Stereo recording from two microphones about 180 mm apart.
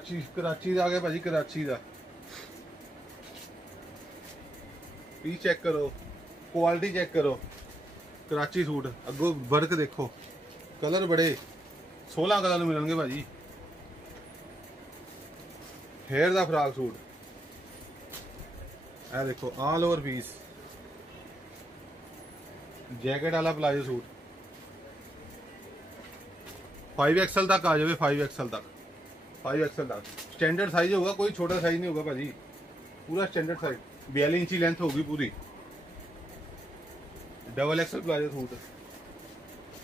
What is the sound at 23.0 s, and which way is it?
Speech, 5° right (ahead or behind).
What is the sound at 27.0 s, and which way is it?
A man's voice, 10° right (ahead or behind).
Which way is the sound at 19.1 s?
15° right (ahead or behind).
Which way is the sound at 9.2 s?
15° right (ahead or behind).